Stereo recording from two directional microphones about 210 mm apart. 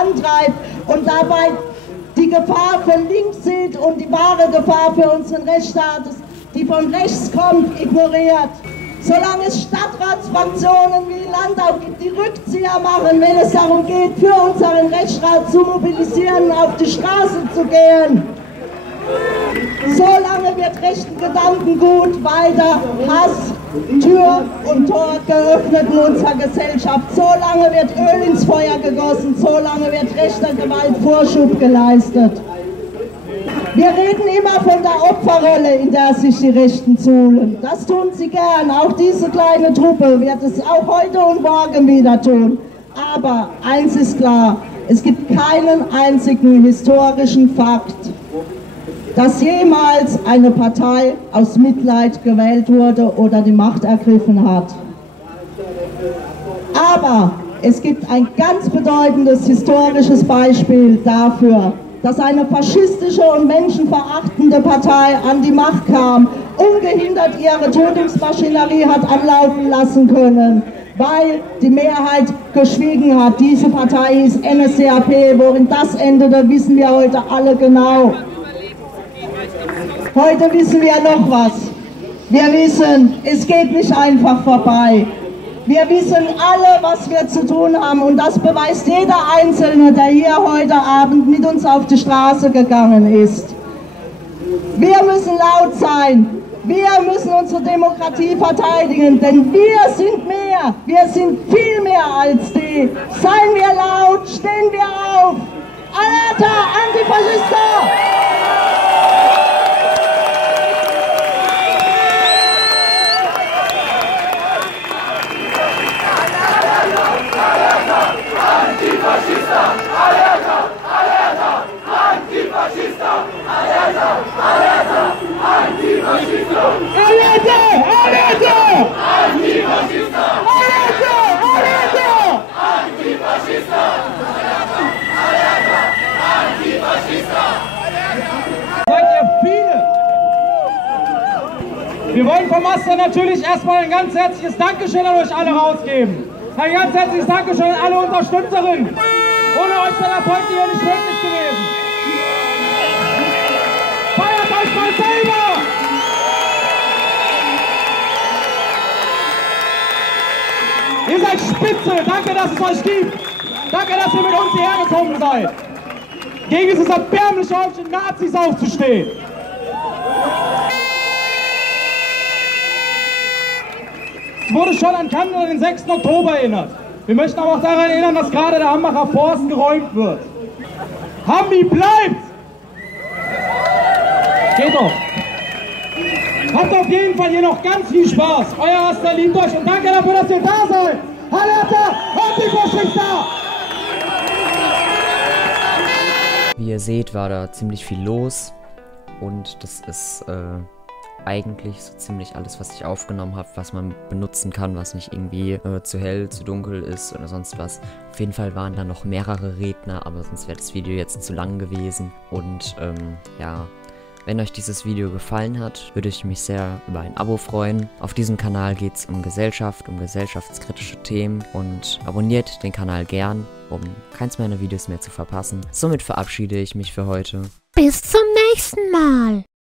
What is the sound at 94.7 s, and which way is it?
Speech, centre (ahead or behind).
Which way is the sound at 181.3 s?
Centre (ahead or behind).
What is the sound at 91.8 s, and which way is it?
Speech, centre (ahead or behind).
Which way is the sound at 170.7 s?
50° left (ahead or behind).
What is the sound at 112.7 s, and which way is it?
Music, 15° right (ahead or behind).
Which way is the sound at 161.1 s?
Centre (ahead or behind).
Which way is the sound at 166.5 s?
Centre (ahead or behind).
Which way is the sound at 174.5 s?
5° right (ahead or behind).